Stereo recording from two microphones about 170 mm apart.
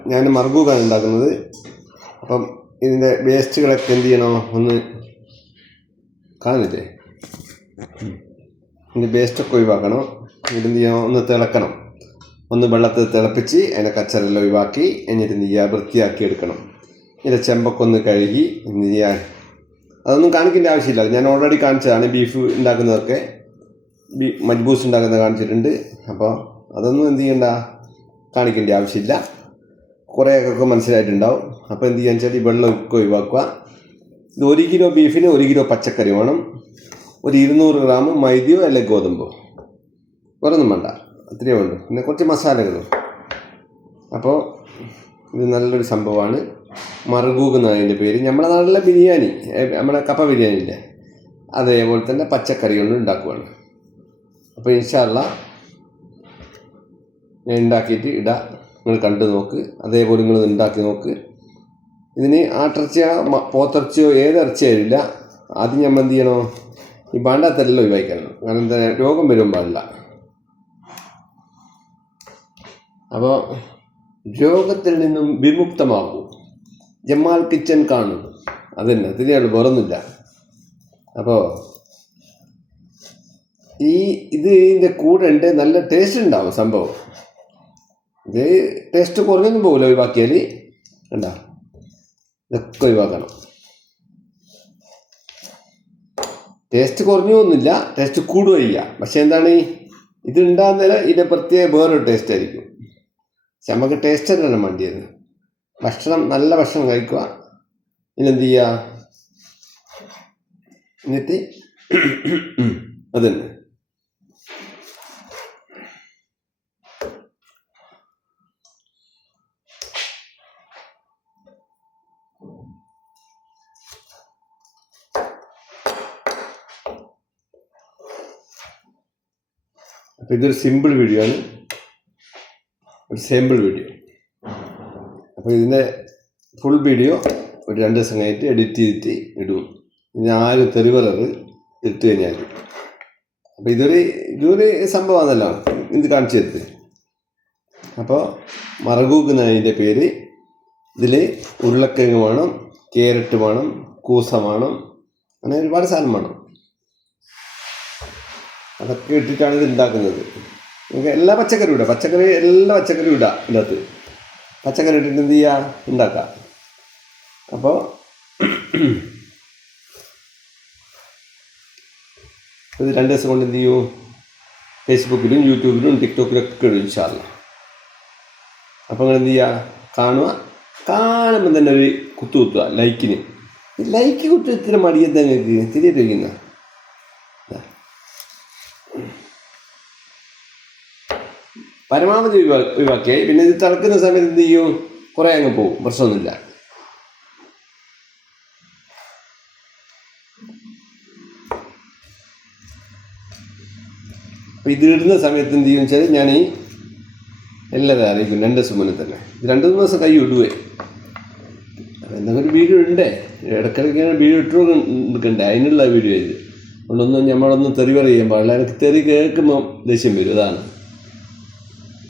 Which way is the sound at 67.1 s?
20° right (ahead or behind).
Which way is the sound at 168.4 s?
20° right (ahead or behind).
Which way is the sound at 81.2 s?
20° right (ahead or behind).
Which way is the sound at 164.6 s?
20° right (ahead or behind).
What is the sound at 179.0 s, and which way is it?
Speech, 20° right (ahead or behind).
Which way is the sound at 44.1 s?
15° right (ahead or behind).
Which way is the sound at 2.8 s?
20° right (ahead or behind).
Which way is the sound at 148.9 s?
20° right (ahead or behind).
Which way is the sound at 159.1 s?
15° right (ahead or behind).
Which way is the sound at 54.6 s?
20° right (ahead or behind).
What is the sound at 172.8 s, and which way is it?
Speech, 20° right (ahead or behind).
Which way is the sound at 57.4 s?
20° right (ahead or behind).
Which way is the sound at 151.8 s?
20° right (ahead or behind).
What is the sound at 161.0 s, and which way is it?
Speech, 20° right (ahead or behind).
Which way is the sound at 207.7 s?
20° right (ahead or behind).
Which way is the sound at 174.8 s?
20° right (ahead or behind).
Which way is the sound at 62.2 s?
20° right (ahead or behind).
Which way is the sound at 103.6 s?
20° right (ahead or behind).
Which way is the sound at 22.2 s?
20° right (ahead or behind).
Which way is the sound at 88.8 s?
20° right (ahead or behind).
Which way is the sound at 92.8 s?
20° right (ahead or behind).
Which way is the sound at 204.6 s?
20° right (ahead or behind).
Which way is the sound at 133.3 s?
20° right (ahead or behind).